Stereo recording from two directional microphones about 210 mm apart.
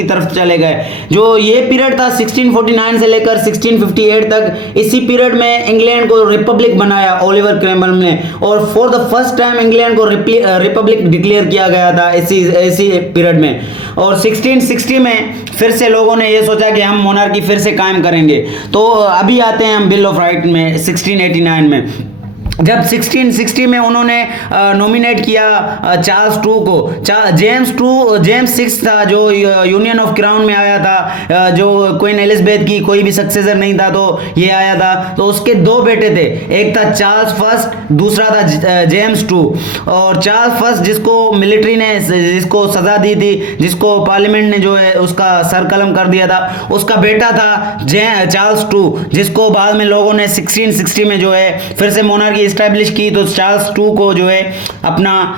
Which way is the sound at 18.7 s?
25° right (ahead or behind).